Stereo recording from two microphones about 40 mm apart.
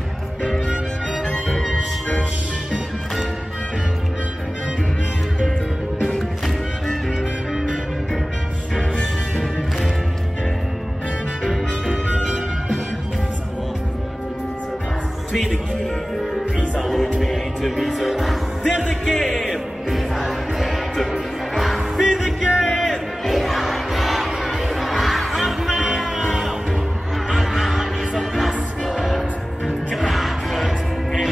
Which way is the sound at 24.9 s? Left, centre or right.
Centre.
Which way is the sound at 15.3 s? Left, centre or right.
Centre.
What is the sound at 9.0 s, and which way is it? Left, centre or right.
Music, centre.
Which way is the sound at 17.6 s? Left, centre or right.
Centre.